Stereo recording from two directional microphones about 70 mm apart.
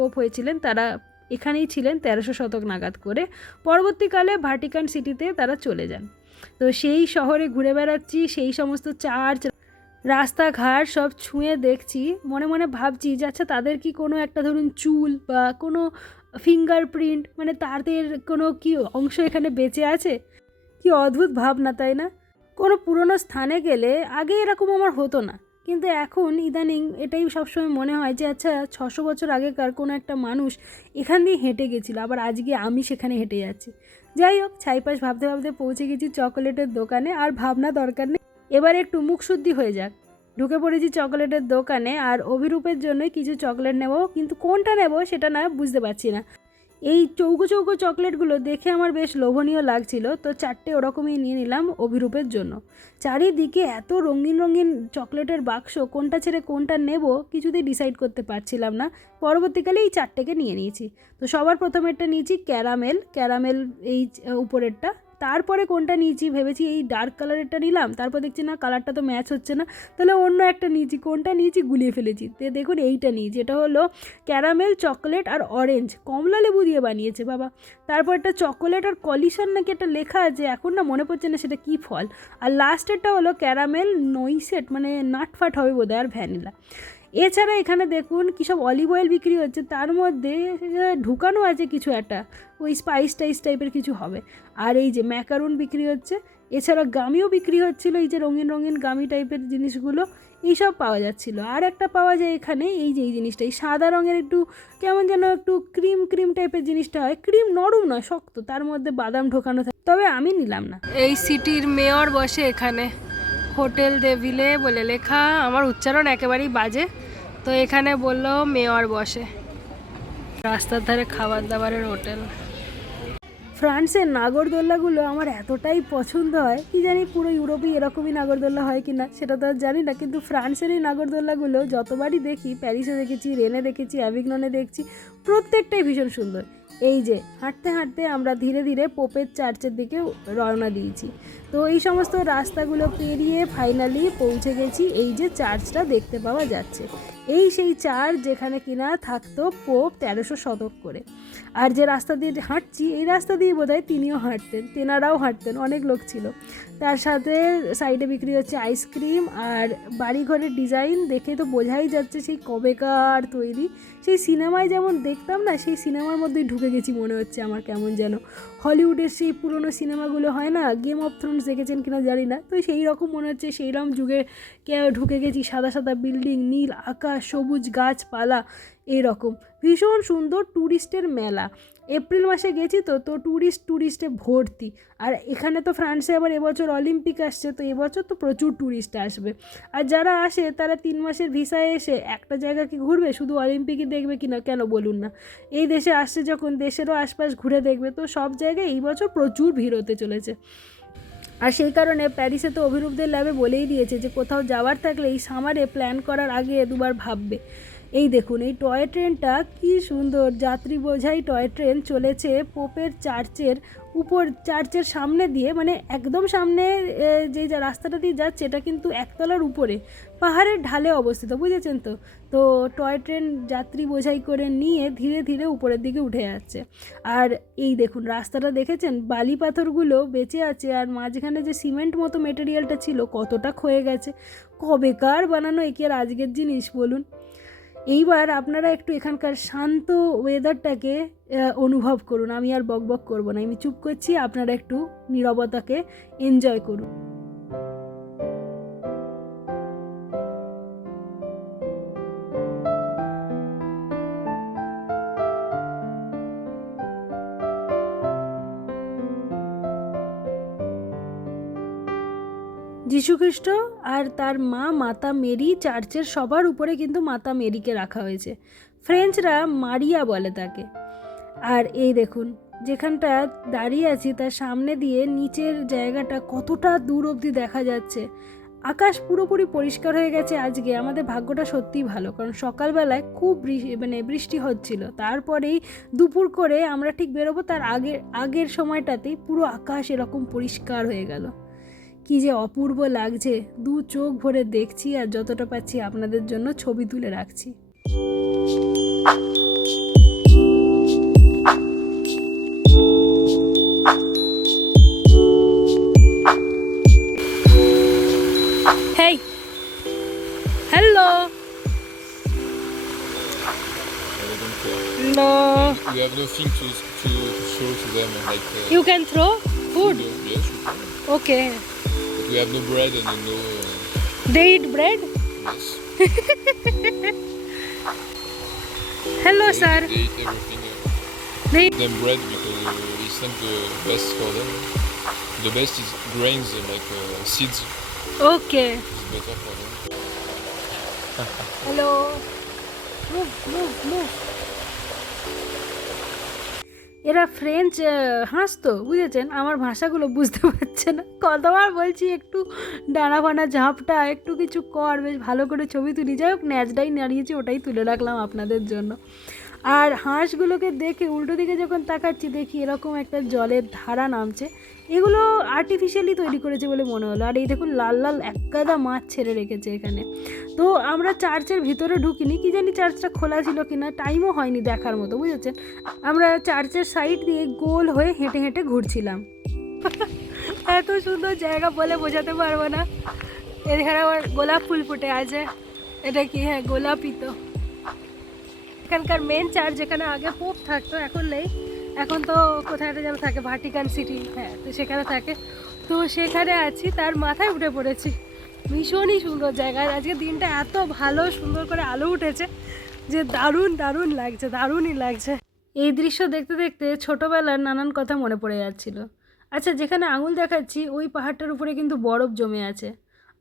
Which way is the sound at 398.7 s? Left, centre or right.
Right.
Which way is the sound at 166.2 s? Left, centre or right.
Left.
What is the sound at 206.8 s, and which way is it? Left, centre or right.
A woman's voice, left.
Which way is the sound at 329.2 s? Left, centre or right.
Right.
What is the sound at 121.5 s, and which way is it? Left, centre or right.
Speech, centre.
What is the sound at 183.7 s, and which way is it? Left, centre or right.
A woman's voice, left.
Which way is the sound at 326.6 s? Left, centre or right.
Right.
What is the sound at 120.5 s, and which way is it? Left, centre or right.
Speech, right.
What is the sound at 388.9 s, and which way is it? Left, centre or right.
Speech, right.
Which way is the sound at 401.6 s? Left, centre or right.
Centre.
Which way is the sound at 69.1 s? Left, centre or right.
Left.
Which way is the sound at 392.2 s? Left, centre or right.
Right.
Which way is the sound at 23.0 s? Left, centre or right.
Left.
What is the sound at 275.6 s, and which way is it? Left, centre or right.
A woman's voice, left.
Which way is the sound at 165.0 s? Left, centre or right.
Left.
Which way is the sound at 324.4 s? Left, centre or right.
Right.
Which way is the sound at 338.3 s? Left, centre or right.
Centre.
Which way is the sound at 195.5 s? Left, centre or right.
Left.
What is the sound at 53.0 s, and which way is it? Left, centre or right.
A woman's voice, left.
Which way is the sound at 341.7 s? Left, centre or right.
Left.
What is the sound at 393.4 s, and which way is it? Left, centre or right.
Speech, right.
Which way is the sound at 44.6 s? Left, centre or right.
Left.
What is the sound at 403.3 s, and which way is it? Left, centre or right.
Speech, right.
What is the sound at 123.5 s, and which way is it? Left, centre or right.
Speech, left.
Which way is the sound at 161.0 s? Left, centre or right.
Left.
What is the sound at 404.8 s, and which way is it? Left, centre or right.
Speech, centre.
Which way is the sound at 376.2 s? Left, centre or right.
Left.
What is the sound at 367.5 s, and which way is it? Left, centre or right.
Speech, left.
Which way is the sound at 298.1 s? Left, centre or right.
Centre.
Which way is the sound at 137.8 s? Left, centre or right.
Left.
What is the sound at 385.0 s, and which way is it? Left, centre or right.
Speech, right.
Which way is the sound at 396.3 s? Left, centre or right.
Right.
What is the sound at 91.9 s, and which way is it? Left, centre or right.
A woman's voice, left.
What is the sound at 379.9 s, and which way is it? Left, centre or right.
Speech, right.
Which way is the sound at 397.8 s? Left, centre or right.
Right.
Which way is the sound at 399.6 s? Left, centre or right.
Right.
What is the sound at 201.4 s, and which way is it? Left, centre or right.
A woman's voice, left.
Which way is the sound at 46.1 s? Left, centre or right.
Left.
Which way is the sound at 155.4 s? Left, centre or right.
Left.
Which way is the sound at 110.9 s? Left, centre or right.
Centre.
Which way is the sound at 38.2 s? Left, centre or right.
Left.